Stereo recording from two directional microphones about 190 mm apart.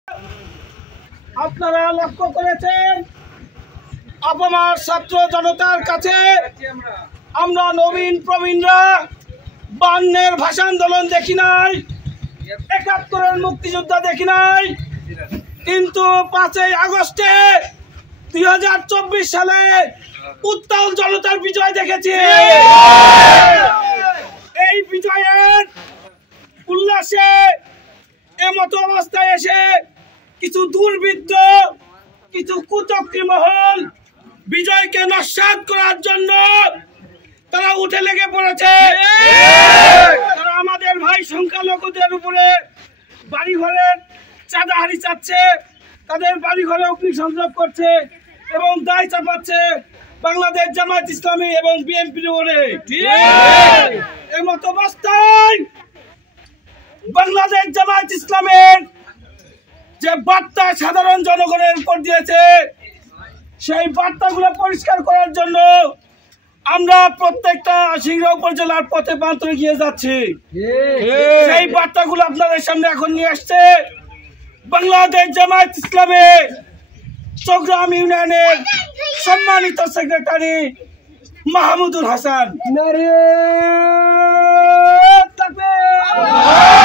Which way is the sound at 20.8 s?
Centre (ahead or behind).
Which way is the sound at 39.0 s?
70° right (ahead or behind).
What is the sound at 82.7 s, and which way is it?
Speech, 50° left (ahead or behind).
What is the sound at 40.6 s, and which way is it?
A man's voice, 30° right (ahead or behind).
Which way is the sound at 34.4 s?
70° right (ahead or behind).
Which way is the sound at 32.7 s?
55° right (ahead or behind).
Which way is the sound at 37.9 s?
65° right (ahead or behind).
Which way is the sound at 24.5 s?
40° right (ahead or behind).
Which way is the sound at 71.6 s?
10° right (ahead or behind).